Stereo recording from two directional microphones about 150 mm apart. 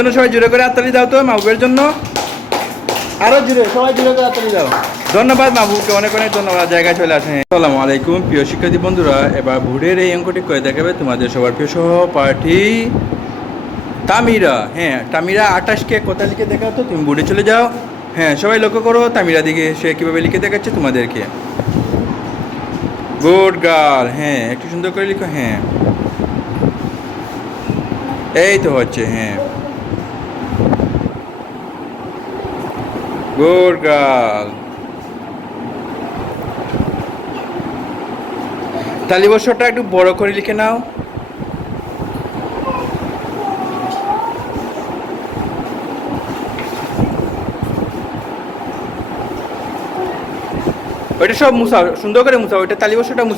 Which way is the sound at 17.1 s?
Centre (ahead or behind).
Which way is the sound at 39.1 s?
Centre (ahead or behind).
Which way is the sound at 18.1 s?
5° right (ahead or behind).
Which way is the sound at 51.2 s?
Centre (ahead or behind).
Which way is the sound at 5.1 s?
5° right (ahead or behind).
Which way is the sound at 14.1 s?
Centre (ahead or behind).